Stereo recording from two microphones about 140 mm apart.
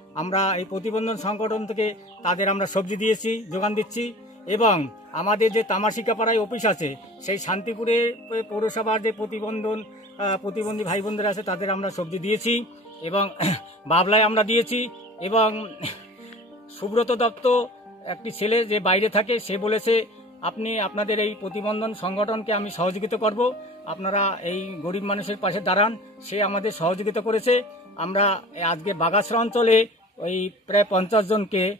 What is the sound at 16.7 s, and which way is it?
Speech, 45° left (ahead or behind).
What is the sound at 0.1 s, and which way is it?
A man's voice, 55° left (ahead or behind).